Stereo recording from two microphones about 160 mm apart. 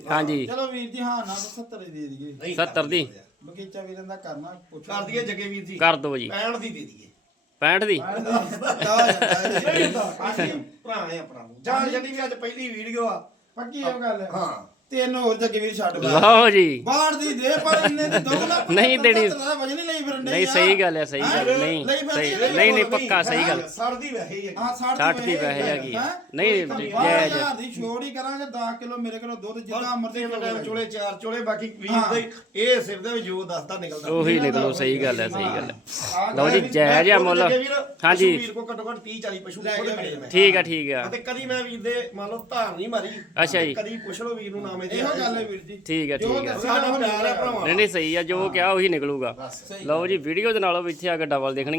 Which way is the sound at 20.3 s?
20° right (ahead or behind).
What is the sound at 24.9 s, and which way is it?
A man's voice, 20° right (ahead or behind).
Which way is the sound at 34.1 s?
20° right (ahead or behind).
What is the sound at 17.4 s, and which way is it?
A man's voice, 20° right (ahead or behind).